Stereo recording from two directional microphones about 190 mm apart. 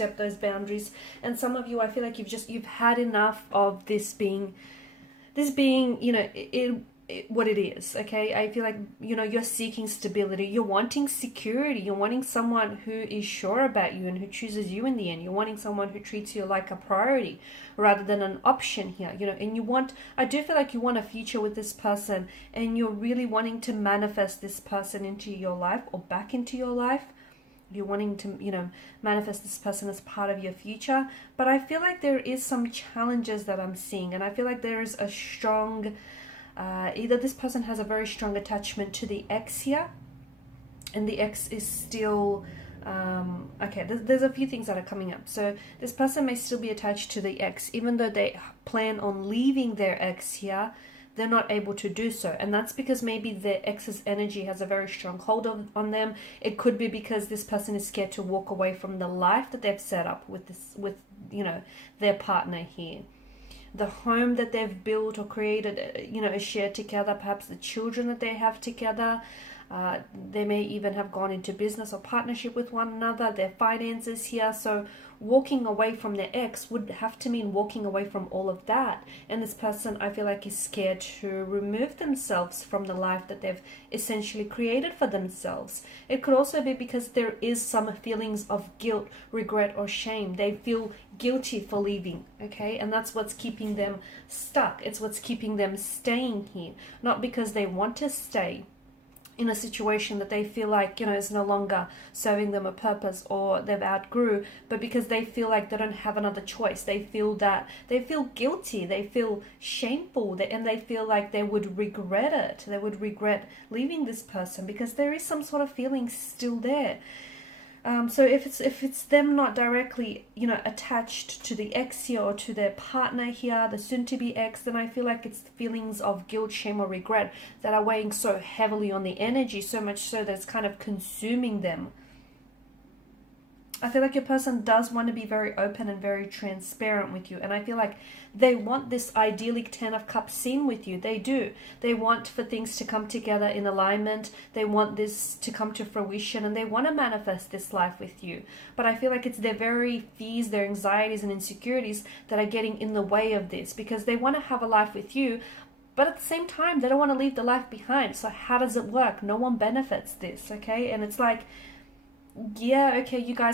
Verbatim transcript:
accept those boundaries. And some of you, I feel like you've just, you've had enough of this being, this being, you know, it, it, what it is, okay? I feel like, you know, you're seeking stability, you're wanting security, you're wanting someone who is sure about you and who chooses you in the end. You're wanting someone who treats you like a priority rather than an option here, you know, and you want, I do feel like you want a future with this person, and you're really wanting to manifest this person into your life or back into your life. You're wanting to, you know, manifest this person as part of your future. But I feel like there is some challenges that I'm seeing, and I feel like there is a strong, uh, either this person has a very strong attachment to the ex here, and the ex is still, um, okay, there's, there's a few things that are coming up. So this person may still be attached to the ex, even though they plan on leaving their ex here. They're not able to do so, and that's because maybe their ex's energy has a very strong hold on, on them. It could be because this person is scared to walk away from the life that they've set up with this, with, you know, their partner here. The home that they've built or created, you know, is shared together, perhaps the children that they have together. Uh, they may even have gone into business or partnership with one another, their finances here. So walking away from their ex would have to mean walking away from all of that. And this person, I feel like, is scared to remove themselves from the life that they've essentially created for themselves. It could also be because there is some feelings of guilt, regret, or shame. They feel guilty for leaving, okay? And that's what's keeping them stuck. It's what's keeping them staying here, not because they want to stay in a situation that they feel like, you know, is no longer serving them a purpose or they've outgrew, but because they feel like they don't have another choice. They feel that they feel guilty, they feel shameful, and they feel like they would regret it. They would regret leaving this person because there is some sort of feeling still there. Um, so if it's if it's them not directly, you know, attached to the ex here or to their partner here, the soon-to-be ex, then I feel like it's the feelings of guilt, shame, or regret that are weighing so heavily on the energy, so much so that it's kind of consuming them. I feel like your person does want to be very open and very transparent with you. And I feel like they want this idyllic Ten of Cups scene with you. They do. They want for things to come together in alignment. They want this to come to fruition, and they want to manifest this life with you. But I feel like it's their very fears, their anxieties and insecurities that are getting in the way of this, because they want to have a life with you, but at the same time, they don't want to leave the life behind. So how does it work? No one benefits this, okay? And it's like, yeah, okay, you guys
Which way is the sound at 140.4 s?
35° left (ahead or behind).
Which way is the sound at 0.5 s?
30° left (ahead or behind).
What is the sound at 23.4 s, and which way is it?
A woman's voice, 40° left (ahead or behind).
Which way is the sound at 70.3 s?
40° left (ahead or behind).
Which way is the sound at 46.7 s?
40° left (ahead or behind).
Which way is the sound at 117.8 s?
40° left (ahead or behind).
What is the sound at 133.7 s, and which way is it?
Speech, 40° left (ahead or behind).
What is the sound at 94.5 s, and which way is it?
Speech, 35° left (ahead or behind).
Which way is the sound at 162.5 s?
40° left (ahead or behind).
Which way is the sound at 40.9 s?
40° left (ahead or behind).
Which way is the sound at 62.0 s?
40° left (ahead or behind).